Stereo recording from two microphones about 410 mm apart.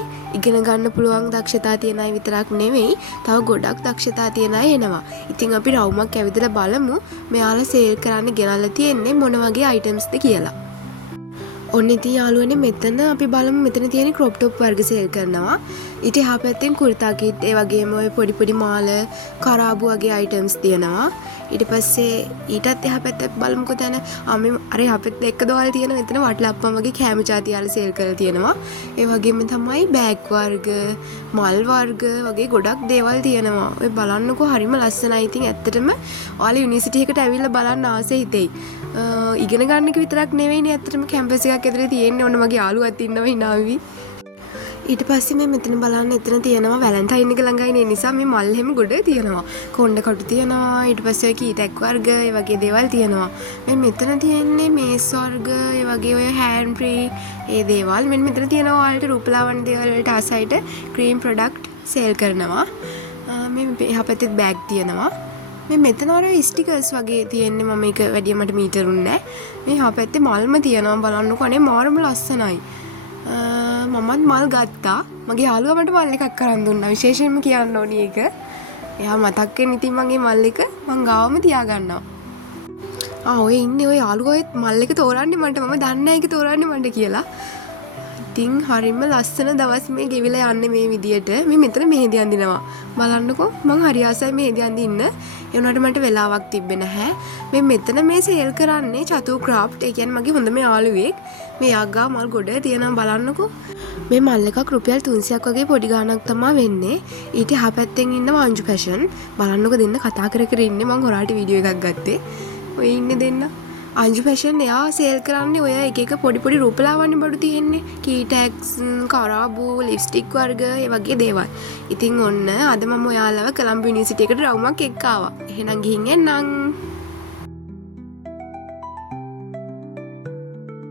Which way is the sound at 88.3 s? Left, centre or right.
Right.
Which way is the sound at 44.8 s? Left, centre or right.
Right.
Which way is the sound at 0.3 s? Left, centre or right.
Right.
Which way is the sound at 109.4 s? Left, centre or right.
Right.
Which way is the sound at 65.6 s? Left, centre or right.
Right.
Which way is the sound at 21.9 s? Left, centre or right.
Right.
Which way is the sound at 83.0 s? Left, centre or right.
Right.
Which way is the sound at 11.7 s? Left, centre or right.
Right.